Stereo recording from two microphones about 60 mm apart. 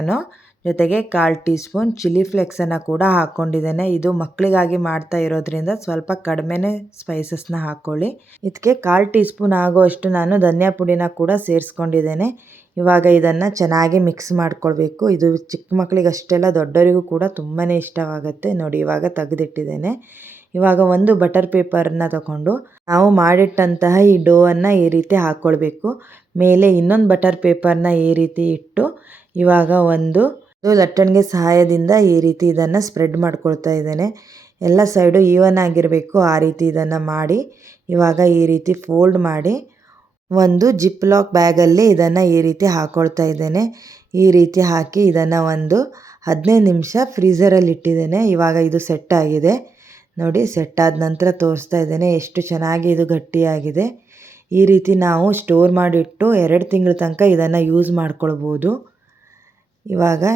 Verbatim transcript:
ಜೊತೆಗೆ ಕಾಲು tea spoon chilli ಫ್ಲೇಕ್ಸನ್ನು ಕೂಡ ಹಾಕ್ಕೊಂಡಿದ್ದೇನೆ. ಇದು ಮಕ್ಕಳಿಗಾಗಿ ಮಾಡ್ತಾ ಇರೋದ್ರಿಂದ ಸ್ವಲ್ಪ ಕಡಿಮೆನೇ ಸ್ಪೈಸಸ್ನ ಹಾಕ್ಕೊಳ್ಳಿ. ಇದಕ್ಕೆ ಕಾಲು ಟೀ ಸ್ಪೂನ್ ಆಗೋಷ್ಟು ನಾನು ಧನಿಯಾ ಪುಡಿನ ಕೂಡ ಸೇರಿಸ್ಕೊಂಡಿದ್ದೇನೆ. ಇವಾಗ ಇದನ್ನು ಚೆನ್ನಾಗಿ ಮಿಕ್ಸ್ ಮಾಡ್ಕೊಳ್ಬೇಕು. ಇದು ಚಿಕ್ಕ ಮಕ್ಕಳಿಗೆ ಅಷ್ಟೆಲ್ಲ ದೊಡ್ಡವರಿಗೂ ಕೂಡ ತುಂಬಾ ಇಷ್ಟವಾಗುತ್ತೆ. ನೋಡಿ ಇವಾಗ ತೆಗೆದಿಟ್ಟಿದ್ದೇನೆ. ಇವಾಗ ಒಂದು ಬಟರ್ ಪೇಪರನ್ನು ತಗೊಂಡು ನಾವು ಮಾಡಿಟ್ಟಂತಹ ಈ ಡೋವನ್ನು ಈ ರೀತಿ ಹಾಕ್ಕೊಳ್ಬೇಕು. ಮೇಲೆ ಇನ್ನೊಂದು ಬಟರ್ ಪೇಪರ್ನ ಈ ರೀತಿ ಇಟ್ಟು ಇವಾಗ ಒಂದು ಲಟ್ಟಣಿಗೆ ಸಹಾಯದಿಂದ ಈ ರೀತಿ ಇದನ್ನು ಸ್ಪ್ರೆಡ್ ಮಾಡ್ಕೊಳ್ತಾ ಇದ್ದೇನೆ. ಎಲ್ಲ ಸೈಡು ಈವನ್ ಆಗಿರಬೇಕು, ಆ ರೀತಿ ಇದನ್ನು ಮಾಡಿ ಇವಾಗ ಈ ರೀತಿ ಫೋಲ್ಡ್ ಮಾಡಿ ಒಂದು ಜಿಪ್ ಲಾಕ್ ಬ್ಯಾಗಲ್ಲಿ ಇದನ್ನು ಈ ರೀತಿ ಹಾಕ್ಕೊಳ್ತಾ ಇದ್ದೇನೆ. ಈ ರೀತಿ ಹಾಕಿ ಇದನ್ನು ಒಂದು ಹದಿನೈದು ನಿಮಿಷ ಫ್ರೀಝರಲ್ಲಿ ಇಟ್ಟಿದ್ದೇನೆ. ಇವಾಗ ಇದು ಸೆಟ್ ಆಗಿದೆ ನೋಡಿ. ಸೆಟ್ ಆದ ನಂತರ ತೋರಿಸ್ತಾ ಇದ್ದೇನೆ ಎಷ್ಟು ಚೆನ್ನಾಗಿ ಇದು ಗಟ್ಟಿಯಾಗಿದೆ. ಈ ರೀತಿ ನಾವು ಸ್ಟೋರ್ ಮಾಡಿಟ್ಟು ಎರಡು ತಿಂಗಳ ತನಕ ಇದನ್ನು ಯೂಸ್ ಮಾಡ್ಕೊಳ್ಬೋದು. ಇವಾಗ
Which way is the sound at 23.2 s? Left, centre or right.
Right.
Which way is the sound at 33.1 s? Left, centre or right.
Right.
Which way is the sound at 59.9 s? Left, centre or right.
Right.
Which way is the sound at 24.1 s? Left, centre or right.
Right.